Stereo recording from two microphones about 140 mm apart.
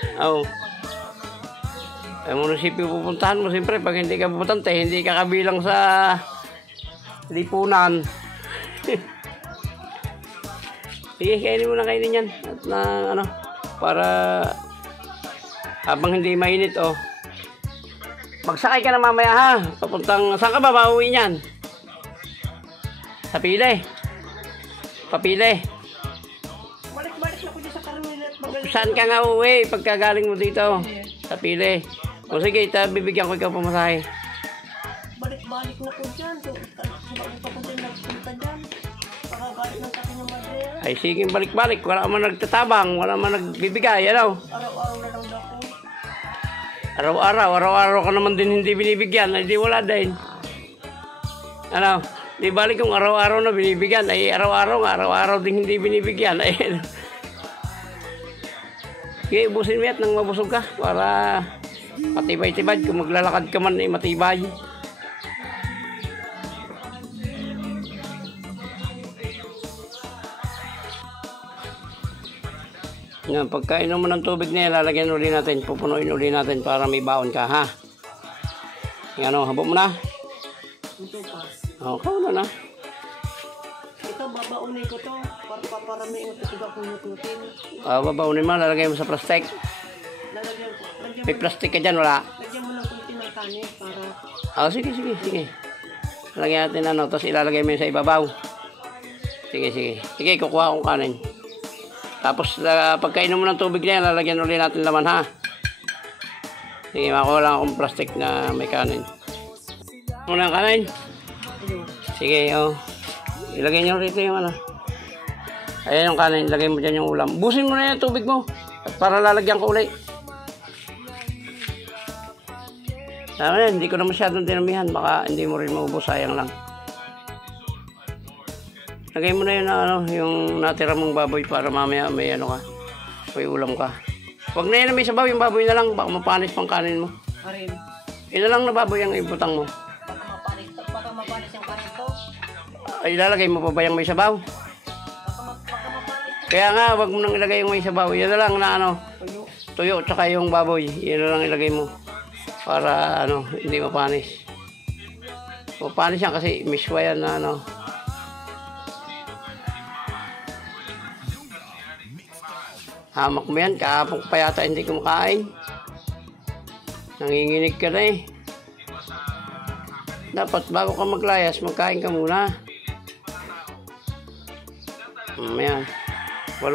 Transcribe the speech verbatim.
Oh. Ay munisipyo pupuntahan mo, siyempre pag hindi ka puputante, hindi ka kabilang sa lipunan. Sige, kainin mo na kainin yan. At na, ano, para habang hindi mainit, oh. Magsakay ka na mamaya, ha? Papuntang, saan ka ba mauwi niyan? Sa Pile? Papile? Balik-balik ako dito sa Carmel. Saan ka nga uwi pagkagaling mo dito? Sa Pile. O sige, ita, bibigyan ko ikaw pamasahe. Balik-balik na po dyan. Bago pa po dyan nagpunta dyan. Pakabalik na sa akin yung madera. Ay, sige, balik-balik. Wala man nagtatabang. Wala man nagbibigay. Ano? Araw-araw na lang ako. Araw-araw. Araw-araw ka naman din hindi binibigyan. Ay, di wala din. Ano? Di balik kung araw-araw na binibigyan. Ay, araw-araw nga. Araw-araw din hindi binibigyan. Ay, sige, ubusin mo yan nang mabusog ka. Para matibay-tibay. Kung maglalakad ka man, ay matibay. Yan, pagkainom mo ng tubig na yan, lalagyan uli natin. Pupunuin uli natin para may baon ka, ha? Yan o, habok mo na. O, kaw na na. Ito, babaunin ko to. Para paparamiin ko ito kung nututin. O, babaunin mo, lalagyan mo sa plastic. Lalagyan ko. May plastic ka dyan, wala? Lagyan mo ng kunti ng kanin para... O, sige, sige, sige. Lalagyan natin ano, tapos ilalagay mo yun sa ibabaw. Sige, sige. Sige, kukuha akong kanin. Tapos uh, pagkainom mo ng tubig na yan, lalagyan ulit natin laman, ha? Sige, makuha lang akong plastic na may kanin. Muna ang kanin. Sige, o. Oh. Ilagay nyo rito yung ano. Ayan yung kanin, ilagay mo dyan yung ulam. Busin mo na yung tubig mo. Para lalagyan ko ulit. Tama yan, hindi ko na masyadong dinamihan. Baka hindi mo rin maubos, sayang lang. Lagay mo na yun na ano, yung natira mong baboy para mamaya may ano ka, may ulam ka. Huwag na yun na may sabaw, yung baboy na lang, baka mapanis pang kanin mo. Karin. Ina lang na baboy ang ibutang mo. Baka mapanis, baka mapanis yung kanin ko. Ay, lalagay mo pa ba yung may sabaw? Baka, baka mapanis. Kaya nga, huwag mo nang ilagay yung may sabaw. Yan na lang na ano, tuyo, tuyo tsaka yung baboy. Yan na lang ilagay mo. Para ano, hindi mapanis. Mapanis yan kasi miswa yan na ano. Hamak mo yan, kahapon pa yata hindi kumakain. Nanginginig ka na eh. Dapat bago ka maglayas, magkain ka muna. Ayan.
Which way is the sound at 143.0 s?
15° right (ahead or behind).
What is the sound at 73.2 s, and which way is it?
A man's voice, 15° right (ahead or behind).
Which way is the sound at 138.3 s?
20° right (ahead or behind).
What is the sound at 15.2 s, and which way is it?
Chicken, centre (ahead or behind).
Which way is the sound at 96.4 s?
15° right (ahead or behind).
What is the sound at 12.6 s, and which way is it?
A capella, 20° right (ahead or behind).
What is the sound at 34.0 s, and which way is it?
Music, centre (ahead or behind).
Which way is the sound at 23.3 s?
20° right (ahead or behind).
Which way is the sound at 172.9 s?
Centre (ahead or behind).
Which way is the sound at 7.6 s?
20° right (ahead or behind).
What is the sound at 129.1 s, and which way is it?
Speech, 15° right (ahead or behind).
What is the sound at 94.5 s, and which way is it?
Speech, 20° right (ahead or behind).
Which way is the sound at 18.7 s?
15° left (ahead or behind).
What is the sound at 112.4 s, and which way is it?
Speech, 20° right (ahead or behind).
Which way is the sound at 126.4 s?
Centre (ahead or behind).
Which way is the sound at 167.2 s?
20° right (ahead or behind).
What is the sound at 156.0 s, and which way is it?
Speech, 15° right (ahead or behind).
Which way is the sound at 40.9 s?
15° right (ahead or behind).